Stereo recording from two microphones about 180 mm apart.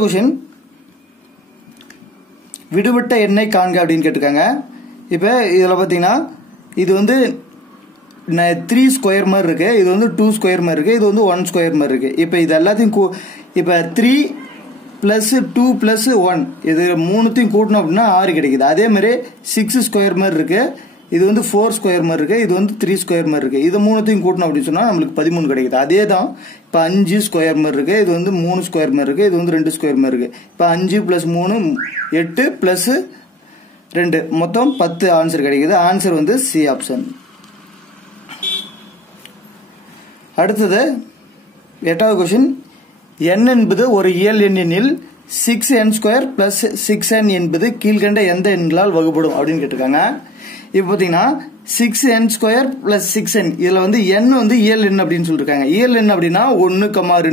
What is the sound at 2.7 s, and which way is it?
Speech, 50° left (ahead or behind).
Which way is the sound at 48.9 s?
35° left (ahead or behind).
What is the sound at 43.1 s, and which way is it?
Speech, 40° left (ahead or behind).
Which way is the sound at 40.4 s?
45° left (ahead or behind).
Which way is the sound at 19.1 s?
45° left (ahead or behind).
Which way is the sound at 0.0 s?
45° left (ahead or behind).